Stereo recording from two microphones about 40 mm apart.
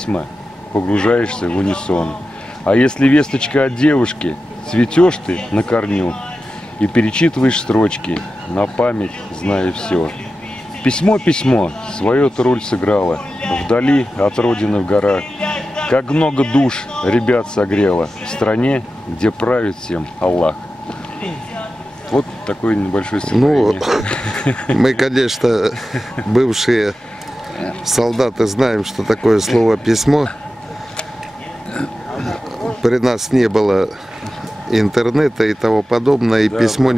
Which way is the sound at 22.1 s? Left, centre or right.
Left.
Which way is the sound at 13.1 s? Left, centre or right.
Left.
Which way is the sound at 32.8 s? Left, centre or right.
Centre.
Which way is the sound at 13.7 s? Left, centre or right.
Left.